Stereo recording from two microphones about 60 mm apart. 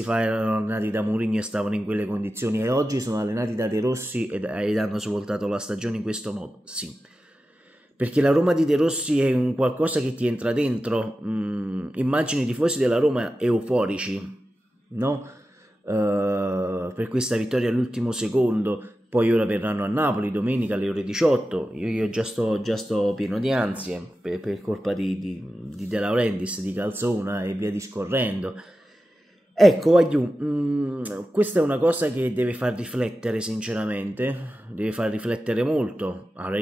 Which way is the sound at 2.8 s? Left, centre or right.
Right.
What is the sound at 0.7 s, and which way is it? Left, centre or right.
Speech, right.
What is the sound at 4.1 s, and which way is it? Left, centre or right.
Speech, right.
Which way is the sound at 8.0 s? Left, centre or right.
Centre.